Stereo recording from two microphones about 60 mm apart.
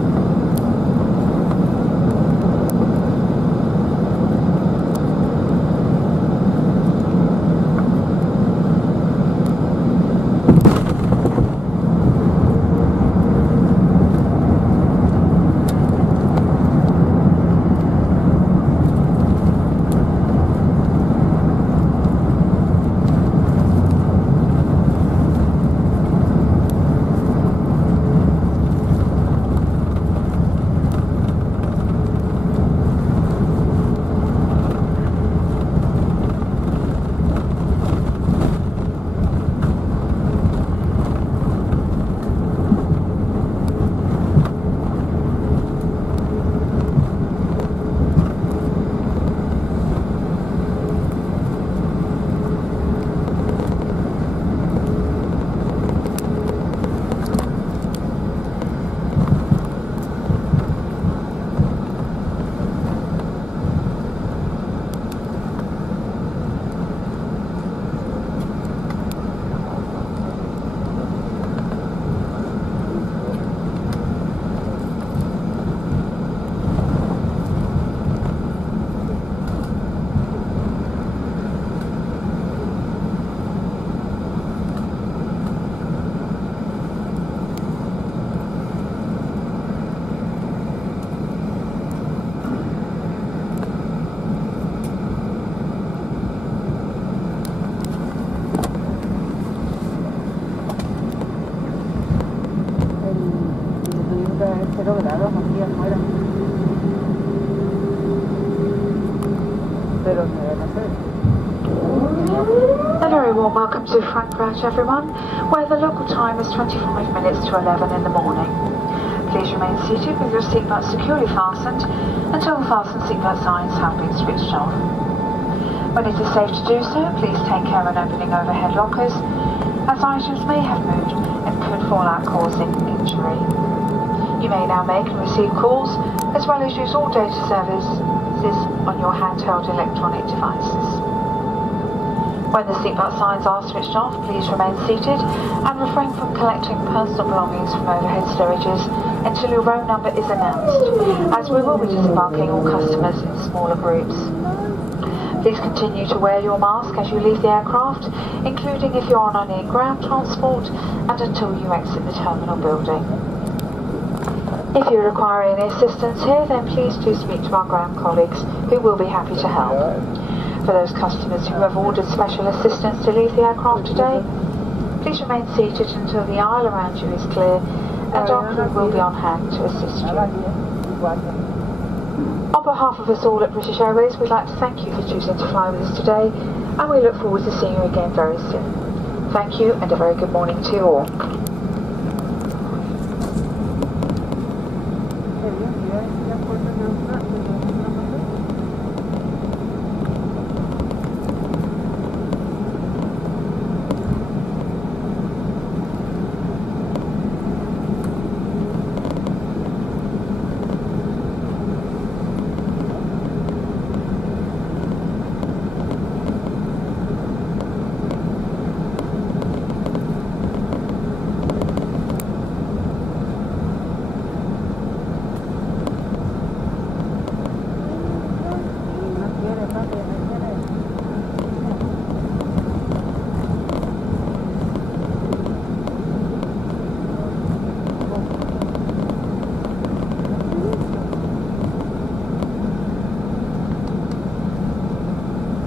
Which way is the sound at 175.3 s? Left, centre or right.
Centre.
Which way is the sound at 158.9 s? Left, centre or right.
Centre.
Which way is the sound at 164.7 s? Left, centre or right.
Centre.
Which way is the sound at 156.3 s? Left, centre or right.
Centre.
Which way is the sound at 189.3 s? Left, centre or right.
Centre.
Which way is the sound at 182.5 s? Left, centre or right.
Centre.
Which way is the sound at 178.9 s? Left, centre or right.
Right.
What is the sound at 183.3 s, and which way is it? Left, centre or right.
A woman's voice, centre.